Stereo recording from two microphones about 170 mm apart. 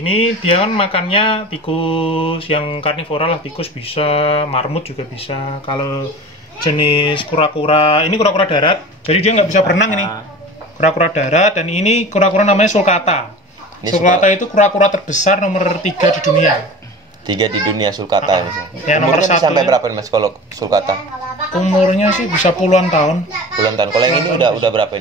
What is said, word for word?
Ini dia kan makannya tikus yang karnivora lah, tikus bisa, marmut juga bisa. Kalau jenis kura-kura, ini kura-kura darat, jadi dia nggak bisa berenang ini. Kura-kura darat, dan ini kura-kura namanya sulcata. Ini sulcata itu kura-kura terbesar nomor tiga di dunia. Tiga di dunia sulcata, misalnya. Ya, nomor satu sampai berapa mas kalau sulcata? Umurnya sih bisa puluhan tahun. Puluhan tahun. Kalau yang ini udah udah berapa ini?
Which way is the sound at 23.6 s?
25° right (ahead or behind).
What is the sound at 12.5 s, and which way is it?
Speech, 45° left (ahead or behind).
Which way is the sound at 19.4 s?
25° right (ahead or behind).